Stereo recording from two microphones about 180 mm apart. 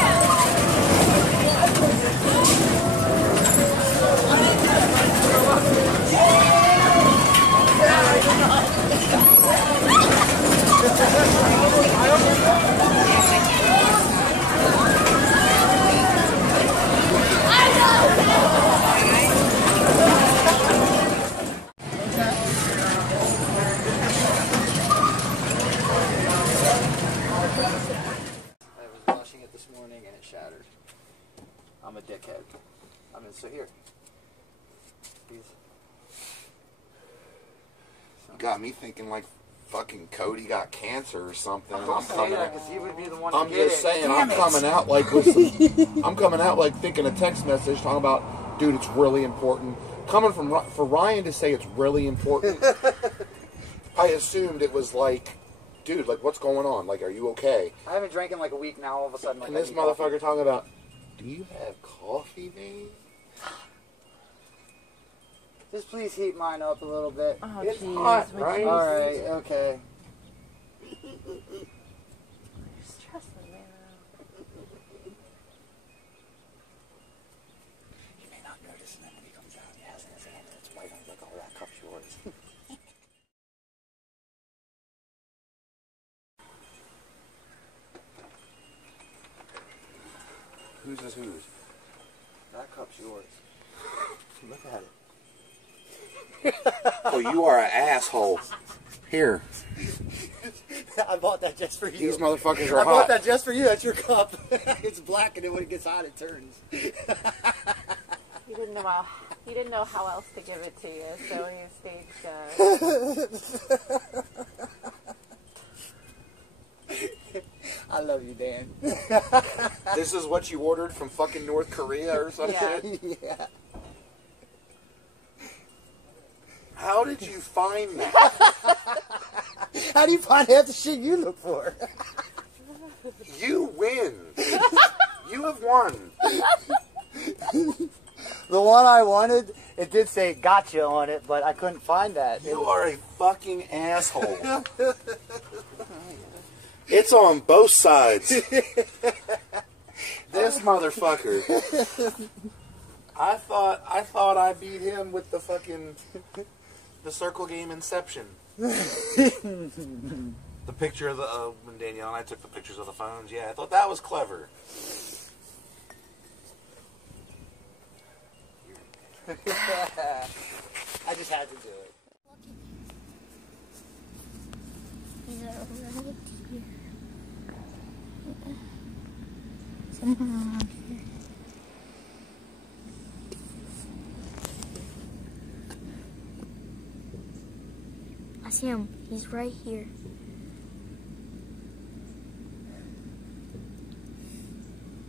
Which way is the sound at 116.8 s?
30° left (ahead or behind).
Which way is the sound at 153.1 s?
5° right (ahead or behind).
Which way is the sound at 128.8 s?
20° left (ahead or behind).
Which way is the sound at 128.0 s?
25° right (ahead or behind).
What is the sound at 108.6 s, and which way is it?
Speech, 25° right (ahead or behind).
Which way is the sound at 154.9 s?
15° right (ahead or behind).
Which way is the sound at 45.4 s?
35° left (ahead or behind).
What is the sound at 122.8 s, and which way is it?
Speech, 25° left (ahead or behind).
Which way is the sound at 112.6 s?
20° left (ahead or behind).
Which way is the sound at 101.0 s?
40° left (ahead or behind).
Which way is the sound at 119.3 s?
15° left (ahead or behind).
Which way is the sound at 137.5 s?
20° left (ahead or behind).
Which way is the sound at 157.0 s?
5° right (ahead or behind).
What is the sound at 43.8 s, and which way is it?
Speech, 30° left (ahead or behind).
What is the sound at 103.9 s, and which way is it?
Speech, 35° left (ahead or behind).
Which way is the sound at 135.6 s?
10° right (ahead or behind).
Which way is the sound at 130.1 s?
20° left (ahead or behind).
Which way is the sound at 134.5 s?
25° right (ahead or behind).